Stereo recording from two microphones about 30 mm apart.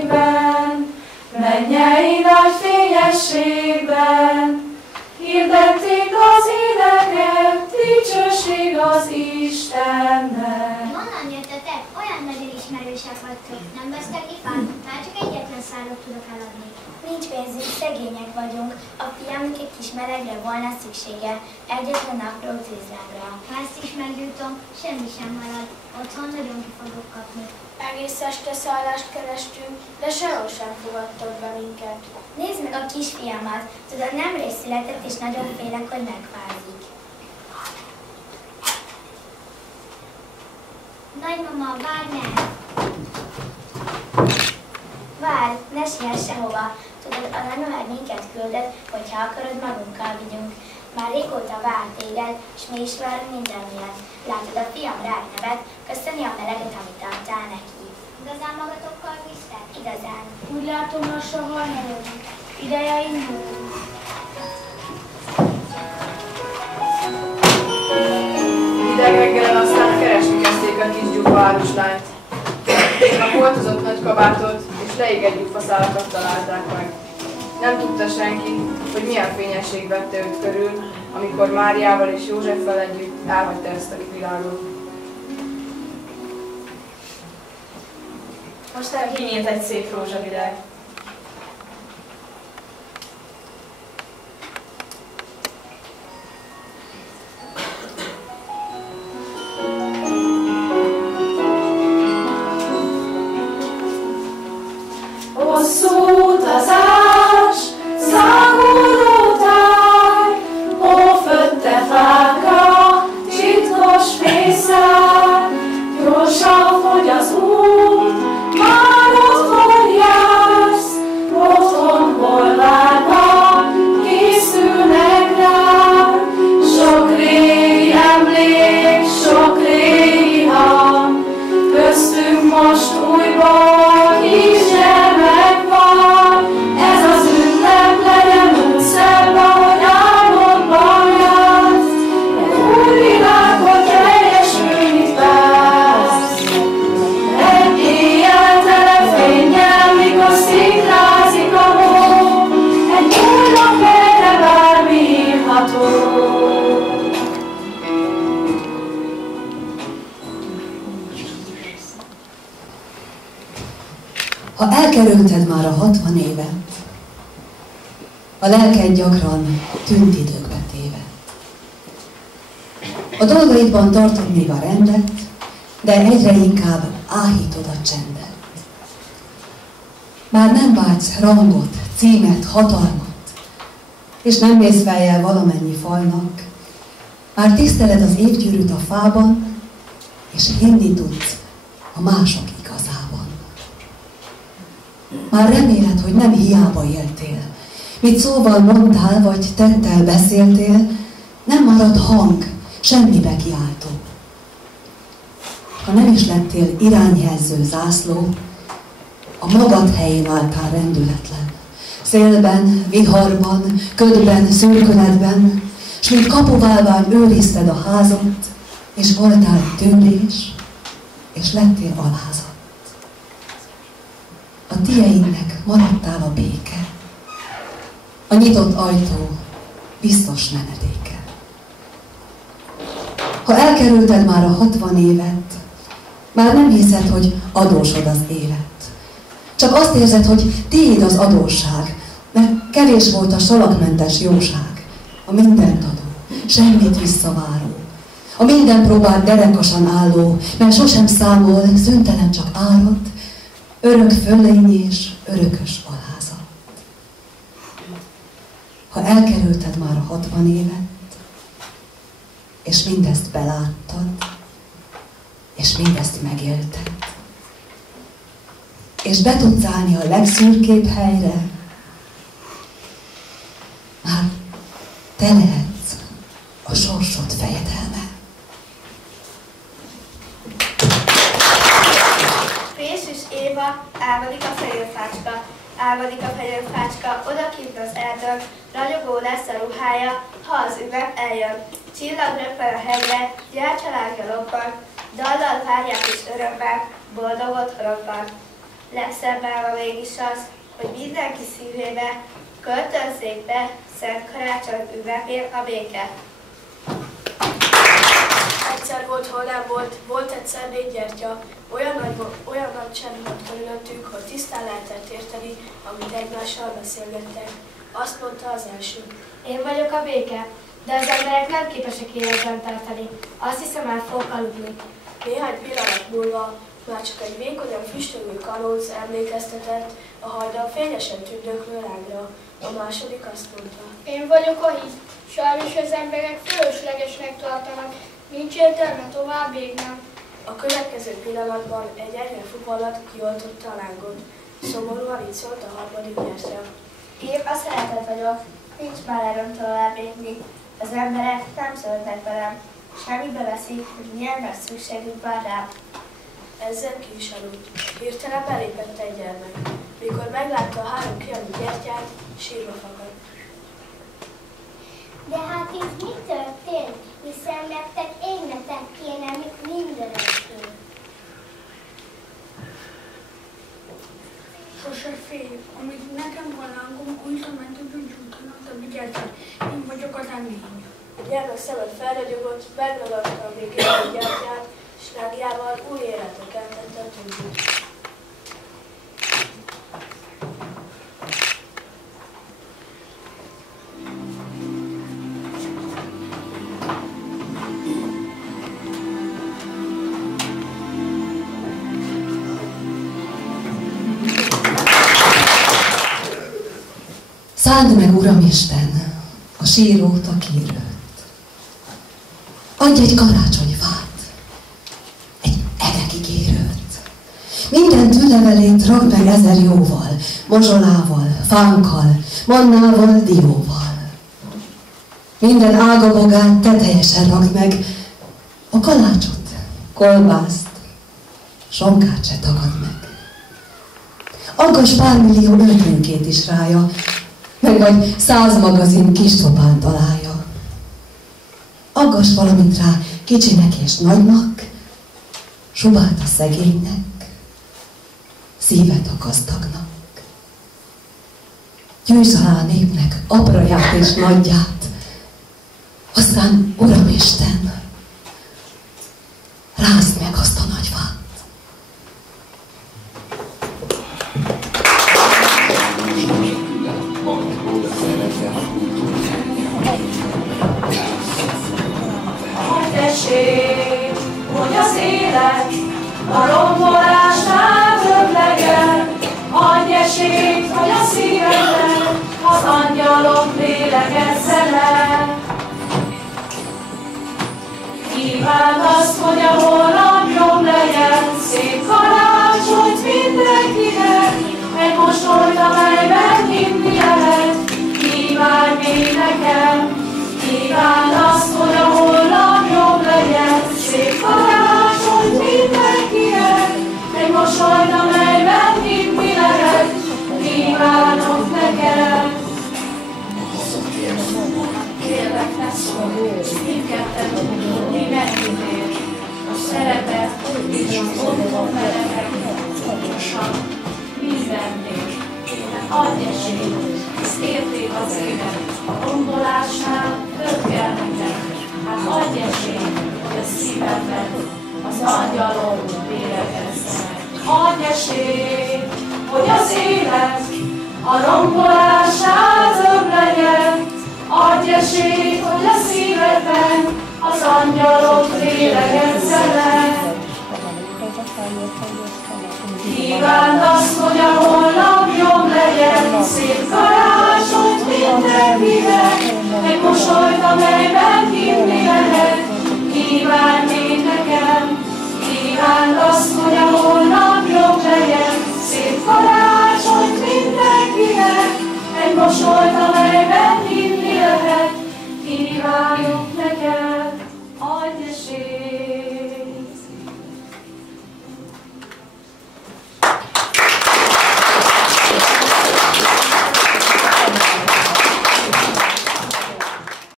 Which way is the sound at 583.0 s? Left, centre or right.
Centre.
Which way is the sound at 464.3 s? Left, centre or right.
Centre.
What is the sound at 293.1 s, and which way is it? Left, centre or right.
A woman's voice, centre.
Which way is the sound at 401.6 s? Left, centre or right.
Centre.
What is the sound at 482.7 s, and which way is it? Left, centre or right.
Speech, centre.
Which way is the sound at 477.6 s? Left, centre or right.
Centre.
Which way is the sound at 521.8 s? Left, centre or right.
Centre.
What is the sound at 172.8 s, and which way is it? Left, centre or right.
Speech, centre.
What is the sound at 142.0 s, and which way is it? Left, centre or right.
Music, centre.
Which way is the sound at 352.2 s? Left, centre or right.
Centre.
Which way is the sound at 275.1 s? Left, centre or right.
Centre.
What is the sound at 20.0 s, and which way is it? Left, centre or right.
Speech, centre.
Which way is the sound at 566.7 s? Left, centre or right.
Centre.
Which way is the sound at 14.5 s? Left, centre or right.
Centre.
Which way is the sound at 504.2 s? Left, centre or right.
Centre.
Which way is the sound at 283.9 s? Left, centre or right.
Centre.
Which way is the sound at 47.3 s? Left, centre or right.
Centre.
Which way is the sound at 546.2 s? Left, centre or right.
Centre.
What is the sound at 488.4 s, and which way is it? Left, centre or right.
Music, centre.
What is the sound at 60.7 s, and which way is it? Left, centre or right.
A woman's voice, centre.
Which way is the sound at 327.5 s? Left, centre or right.
Centre.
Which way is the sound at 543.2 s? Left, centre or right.
Centre.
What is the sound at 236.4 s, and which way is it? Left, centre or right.
A man's voice, centre.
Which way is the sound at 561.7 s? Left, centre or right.
Centre.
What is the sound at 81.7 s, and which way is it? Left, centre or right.
Speech, centre.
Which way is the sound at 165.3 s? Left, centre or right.
Centre.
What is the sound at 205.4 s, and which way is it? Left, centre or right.
A woman's voice, centre.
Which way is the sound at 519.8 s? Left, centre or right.
Centre.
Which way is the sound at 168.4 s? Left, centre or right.
Centre.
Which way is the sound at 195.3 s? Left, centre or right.
Centre.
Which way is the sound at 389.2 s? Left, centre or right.
Left.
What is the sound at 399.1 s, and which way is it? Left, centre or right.
Music, centre.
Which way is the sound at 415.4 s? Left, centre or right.
Centre.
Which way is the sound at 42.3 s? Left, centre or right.
Centre.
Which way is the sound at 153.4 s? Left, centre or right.
Centre.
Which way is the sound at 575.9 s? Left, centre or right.
Centre.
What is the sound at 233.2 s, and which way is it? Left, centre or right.
Speech, centre.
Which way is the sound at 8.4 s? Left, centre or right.
Centre.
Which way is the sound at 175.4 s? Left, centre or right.
Centre.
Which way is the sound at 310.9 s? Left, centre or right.
Centre.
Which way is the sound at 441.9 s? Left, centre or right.
Centre.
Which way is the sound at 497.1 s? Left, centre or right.
Centre.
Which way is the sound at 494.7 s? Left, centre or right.
Centre.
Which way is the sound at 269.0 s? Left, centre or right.
Centre.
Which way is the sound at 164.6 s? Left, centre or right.
Centre.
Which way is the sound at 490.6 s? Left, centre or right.
Centre.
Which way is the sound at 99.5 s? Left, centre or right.
Centre.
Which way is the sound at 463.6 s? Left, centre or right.
Centre.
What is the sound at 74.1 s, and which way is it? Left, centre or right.
Speech, centre.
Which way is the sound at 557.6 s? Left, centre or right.
Centre.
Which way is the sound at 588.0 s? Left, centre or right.
Centre.